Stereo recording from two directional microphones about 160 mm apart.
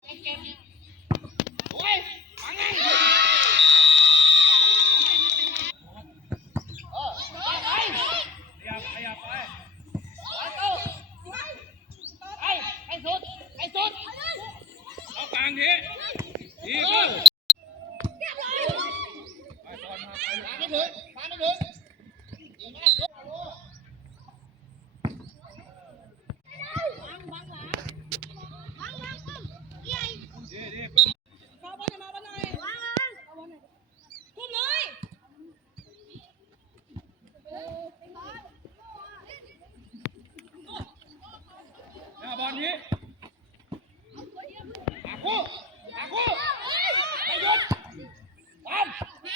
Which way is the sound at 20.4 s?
55° right (ahead or behind).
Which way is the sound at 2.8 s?
90° right.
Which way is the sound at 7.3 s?
30° right (ahead or behind).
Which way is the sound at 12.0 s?
15° right (ahead or behind).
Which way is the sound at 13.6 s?
90° right.